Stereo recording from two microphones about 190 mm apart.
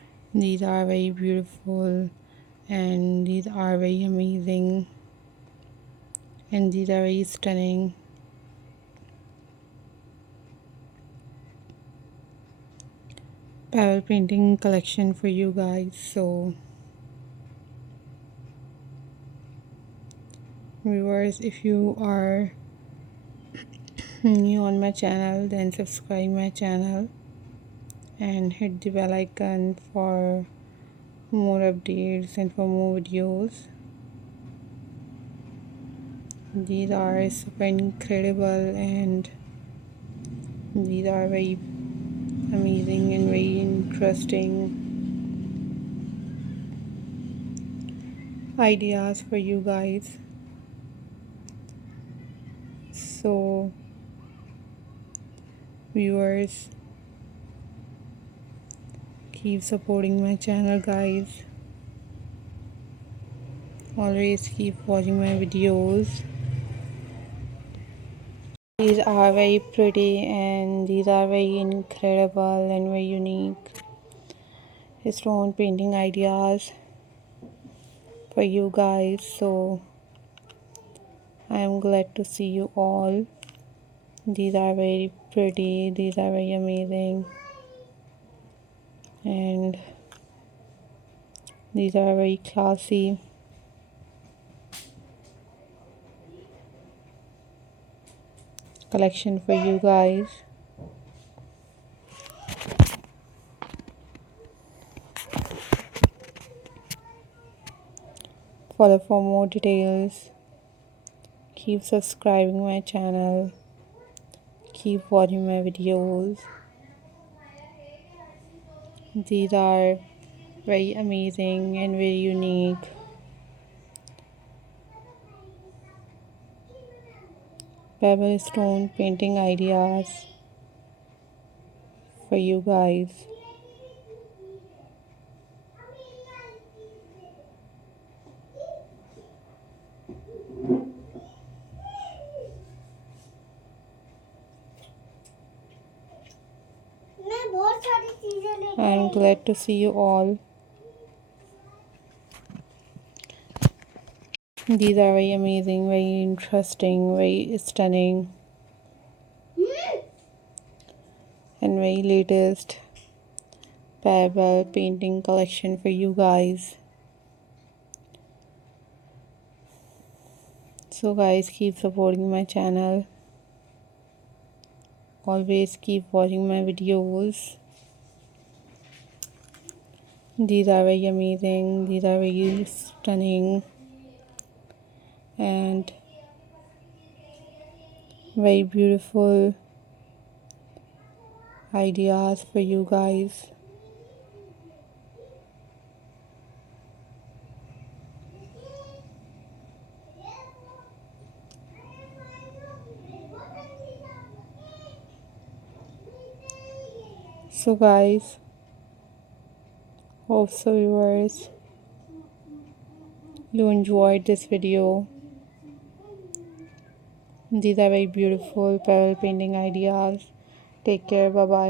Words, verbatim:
These are very beautiful, and these are very amazing, and these are very stunning. Pebble painting collection for you guys. So viewers, if you are new on my channel, then subscribe my channel and hit the bell icon for more updates and for more videos. These are super incredible, and these are very amazing and very interesting ideas for you guys. So viewers, keep supporting my channel guys. Always keep watching my videos. These are very pretty, and these are very incredible and very unique stone painting ideas for you guys. So I am glad to see you all. These are very pretty, these are very amazing, and these are very classy. Collection for you guys. Follow for more details. Keep subscribing my channel. Keep watching my videos. These are very amazing and very unique pebble stone painting ideas for you guys. I am glad to see you all. These are very amazing, very interesting, very stunning, and very latest pebble painting collection for you guys. So guys, keep supporting my channel. Always keep watching my videos. These are very amazing, these are very stunning, and very beautiful ideas for you guys. So guys, hope so viewers you enjoyed this video. These are very beautiful pebble painting ideas. Take care, bye bye.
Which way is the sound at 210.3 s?
50° right (ahead or behind).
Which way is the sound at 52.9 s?
70° right (ahead or behind).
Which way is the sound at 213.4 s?
50° right (ahead or behind).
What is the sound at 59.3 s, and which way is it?
Speech, 65° right (ahead or behind).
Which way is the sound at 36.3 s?
70° right (ahead or behind).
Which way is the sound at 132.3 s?
50° right (ahead or behind).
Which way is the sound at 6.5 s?
65° right (ahead or behind).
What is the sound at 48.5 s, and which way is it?
A woman's voice, 70° right (ahead or behind).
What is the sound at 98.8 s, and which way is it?
Speech, 35° right (ahead or behind).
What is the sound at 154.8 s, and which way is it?
Speech, 55° right (ahead or behind).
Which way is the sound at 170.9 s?
40° right (ahead or behind).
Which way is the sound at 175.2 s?
45° right (ahead or behind).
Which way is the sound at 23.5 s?
60° right (ahead or behind).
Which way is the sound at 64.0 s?
60° right (ahead or behind).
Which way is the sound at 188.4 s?
50° right (ahead or behind).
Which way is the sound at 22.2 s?
65° right (ahead or behind).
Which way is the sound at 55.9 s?
65° right (ahead or behind).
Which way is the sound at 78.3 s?
40° right (ahead or behind).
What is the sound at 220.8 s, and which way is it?
A woman's voice, 45° right (ahead or behind).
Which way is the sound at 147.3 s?
40° left (ahead or behind).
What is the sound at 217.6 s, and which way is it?
A woman's voice, 50° right (ahead or behind).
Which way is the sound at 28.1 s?
65° right (ahead or behind).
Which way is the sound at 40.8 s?
70° right (ahead or behind).